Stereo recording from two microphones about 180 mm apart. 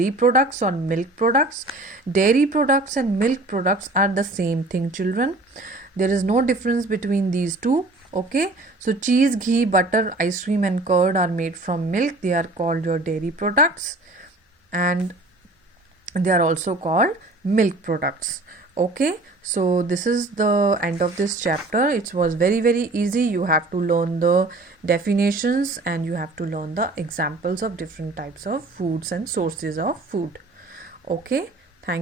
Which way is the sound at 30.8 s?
55° right (ahead or behind).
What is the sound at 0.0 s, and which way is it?
Speech, 45° right (ahead or behind).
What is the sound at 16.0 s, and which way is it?
Speech, 45° right (ahead or behind).